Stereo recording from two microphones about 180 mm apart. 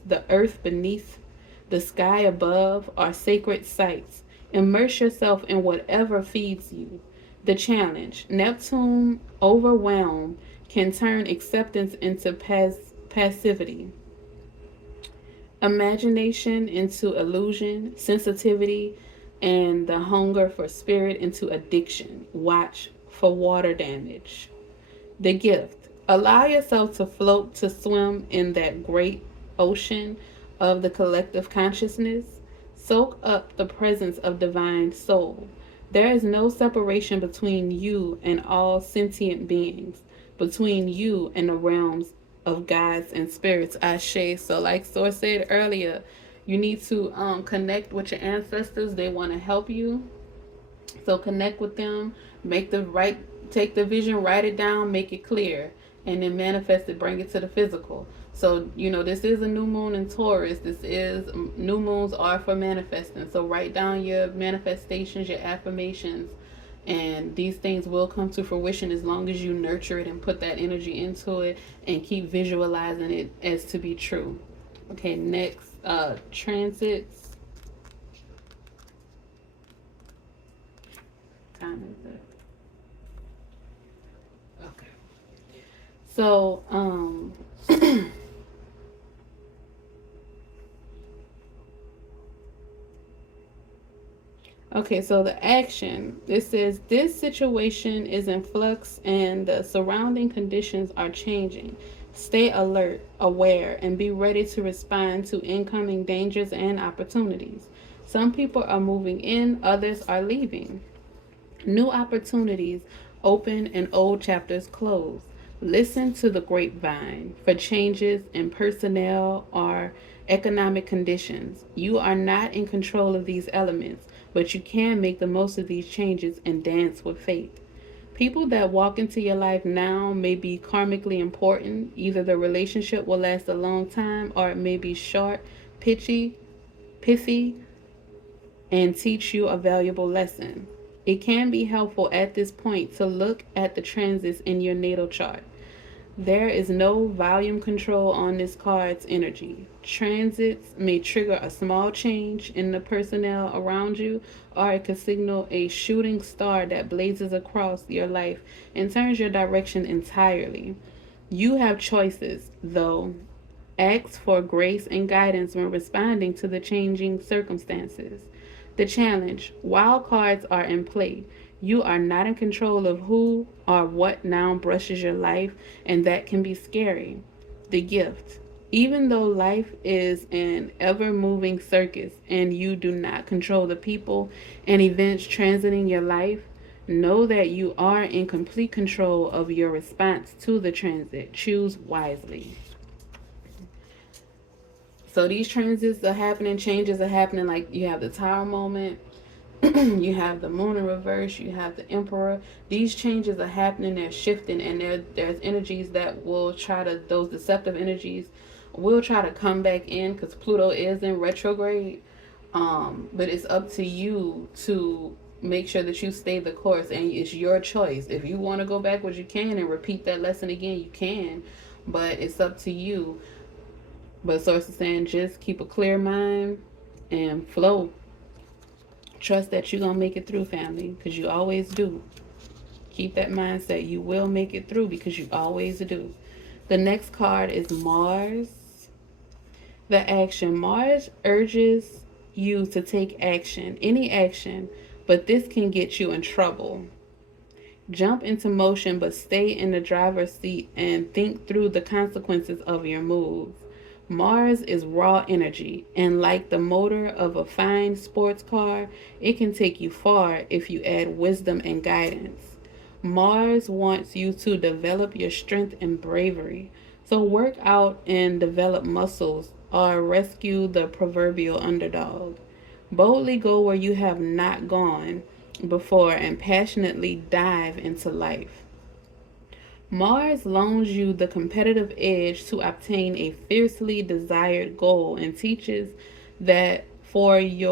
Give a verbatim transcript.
the earth beneath, the sky above are sacred sites. Immerse yourself in whatever feeds you. The challenge, Neptune overwhelm can turn acceptance into pass- passivity. Imagination into illusion, sensitivity, and the hunger for spirit into addiction. Watch for water damage. The gift, allow yourself to float, to swim in that great ocean of the collective consciousness. Soak up the presence of divine soul. There is no separation between you and all sentient beings, between you and the realms of gods and spirits. Ashe. So like Source said earlier, you need to um, connect with your ancestors. They want to help you. So connect with them. Make the right, take the vision, write it down, make it clear, and then manifest it, bring it to the physical. So, you know, this is a new moon in Taurus. This is, new moons are for manifesting. So write down your manifestations, your affirmations, and these things will come to fruition as long as you nurture it and put that energy into it and keep visualizing it as to be true. Okay, next, uh, transits. Time is that? Okay. So, um, okay, so the action, this says this situation is in flux and the surrounding conditions are changing. Stay alert, aware, and be ready to respond to incoming dangers and opportunities. Some people are moving in, others are leaving. New opportunities open and old chapters close. Listen to the grapevine for changes in personnel or economic conditions. You are not in control of these elements, but you can make the most of these changes and dance with faith. People that walk into your life now may be karmically important. Either the relationship will last a long time or it may be short, pitchy, pithy, and teach you a valuable lesson. It can be helpful at this point to look at the transits in your natal chart. There is no volume control on this card's energy. Transits may trigger a small change in the personnel around you, or it could signal a shooting star that blazes across your life and turns your direction entirely. You have choices, though. Ask for grace and guidance when responding to the changing circumstances. The challenge, wild cards are in play. You are not in control of who or what now brushes your life, and that can be scary. The gift, even though life is an ever-moving circus and you do not control the people and events transiting your life, know that you are in complete control of your response to the transit. Choose wisely. So these transits are happening, changes are happening, like you have the Tower moment, you have the Moon in reverse, you have the Emperor. These changes are happening, they're shifting, and there, there's energies that will try to, those deceptive energies will try to come back in because Pluto is in retrograde. Um, but it's up to you to make sure that you stay the course, and it's your choice. If you want to go backwards, you can, and repeat that lesson again, you can, but it's up to you. But Source is saying just keep a clear mind and flow. Trust that you're going to make it through, family, because you always do. Keep that mindset. You will make it through because you always do. The next card is Mars. The action. Mars urges you to take action, any action, but this can get you in trouble. Jump into motion, but stay in the driver's seat and think through the consequences of your moves. Mars is raw energy, and like the motor of a fine sports car, it can take you far if you add wisdom and guidance. Mars wants you to develop your strength and bravery. So work out and develop muscles or rescue the proverbial underdog. Boldly go where you have not gone before and passionately dive into life. Mars loans you the competitive edge to obtain a fiercely desired goal and teaches that for your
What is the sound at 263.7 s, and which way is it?
Speech, 55° right (ahead or behind).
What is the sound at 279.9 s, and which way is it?
Speech, 55° right (ahead or behind).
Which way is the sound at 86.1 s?
45° right (ahead or behind).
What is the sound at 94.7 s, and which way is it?
Speech, 55° right (ahead or behind).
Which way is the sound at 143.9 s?
55° right (ahead or behind).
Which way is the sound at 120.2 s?
55° right (ahead or behind).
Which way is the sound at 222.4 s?
55° right (ahead or behind).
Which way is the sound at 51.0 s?
50° right (ahead or behind).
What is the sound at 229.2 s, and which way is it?
Speech, 50° right (ahead or behind).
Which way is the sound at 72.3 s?
45° right (ahead or behind).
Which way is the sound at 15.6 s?
55° right (ahead or behind).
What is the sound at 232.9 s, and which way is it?
Speech, 55° right (ahead or behind).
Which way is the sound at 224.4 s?
55° right (ahead or behind).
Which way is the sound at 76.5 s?
50° right (ahead or behind).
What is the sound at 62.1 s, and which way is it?
Speech, 55° right (ahead or behind).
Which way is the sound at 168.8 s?
55° right (ahead or behind).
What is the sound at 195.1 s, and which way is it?
Speech, 55° right (ahead or behind).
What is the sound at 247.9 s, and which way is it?
Speech, 55° right (ahead or behind).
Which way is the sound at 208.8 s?
55° right (ahead or behind).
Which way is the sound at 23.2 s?
50° right (ahead or behind).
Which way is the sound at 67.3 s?
55° right (ahead or behind).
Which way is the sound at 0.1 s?
50° right (ahead or behind).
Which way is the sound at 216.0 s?
55° right (ahead or behind).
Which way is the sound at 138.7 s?
50° right (ahead or behind).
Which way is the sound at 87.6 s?
50° right (ahead or behind).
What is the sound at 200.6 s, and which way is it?
Speech, 55° right (ahead or behind).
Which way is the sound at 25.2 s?
55° right (ahead or behind).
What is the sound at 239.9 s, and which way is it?
Speech, 60° right (ahead or behind).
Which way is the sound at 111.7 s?
55° right (ahead or behind).